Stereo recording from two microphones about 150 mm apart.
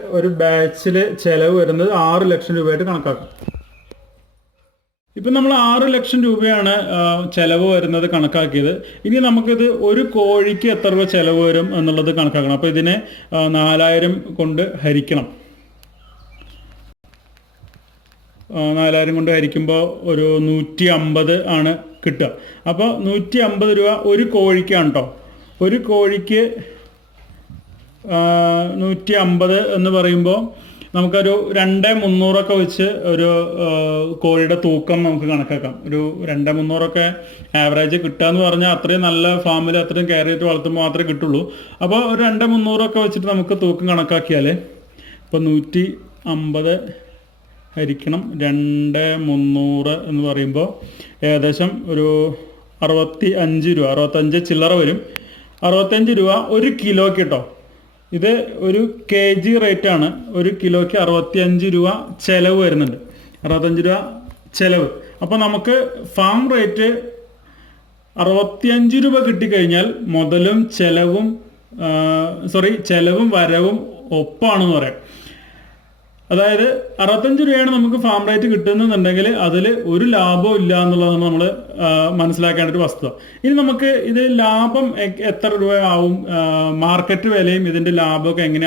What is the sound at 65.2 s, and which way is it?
A man's voice, 65° left (ahead or behind).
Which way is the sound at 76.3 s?
60° left (ahead or behind).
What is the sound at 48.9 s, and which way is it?
A man's voice, 70° left (ahead or behind).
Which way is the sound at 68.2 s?
50° left (ahead or behind).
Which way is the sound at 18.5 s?
70° left (ahead or behind).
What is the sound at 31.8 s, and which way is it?
A man's voice, 70° left (ahead or behind).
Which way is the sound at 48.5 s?
50° left (ahead or behind).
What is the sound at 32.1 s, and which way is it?
Speech, 55° left (ahead or behind).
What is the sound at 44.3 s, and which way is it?
Speech, 70° left (ahead or behind).